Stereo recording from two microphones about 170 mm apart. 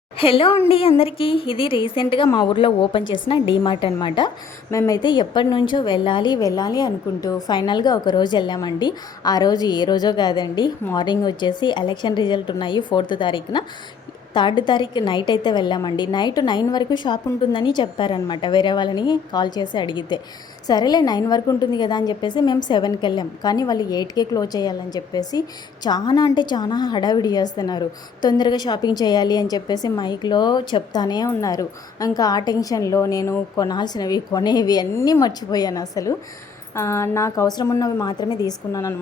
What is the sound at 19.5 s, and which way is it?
A woman's voice, 25° left (ahead or behind).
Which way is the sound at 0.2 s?
35° left (ahead or behind).